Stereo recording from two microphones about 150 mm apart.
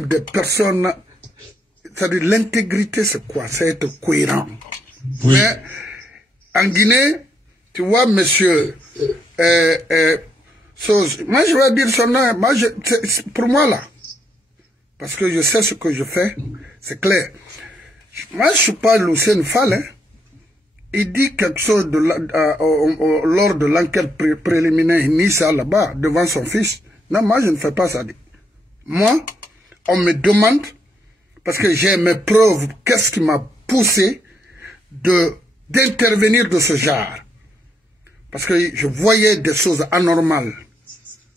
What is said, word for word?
des personnes, c'est-à-dire l'intégrité, c'est quoi? C'est être cohérent. Oui. Mais en Guinée, tu vois, monsieur, euh, euh, Soz, moi je vais dire son nom, moi je, pour moi là, parce que je sais ce que je fais, c'est clair. Moi je ne suis pas Lucien Fall, hein. Il dit quelque chose de la, euh, euh, euh, lors de l'enquête pré préliminaire, ni ça là-bas, devant son fils. Non, moi je ne fais pas ça. Moi, on me demande, parce que j'ai mes preuves, qu'est-ce qui m'a poussé de d'intervenir de ce genre. Parce que je voyais des choses anormales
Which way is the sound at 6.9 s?
Centre (ahead or behind).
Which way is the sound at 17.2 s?
Centre (ahead or behind).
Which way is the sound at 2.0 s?
15° right (ahead or behind).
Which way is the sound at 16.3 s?
15° right (ahead or behind).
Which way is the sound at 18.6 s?
Centre (ahead or behind).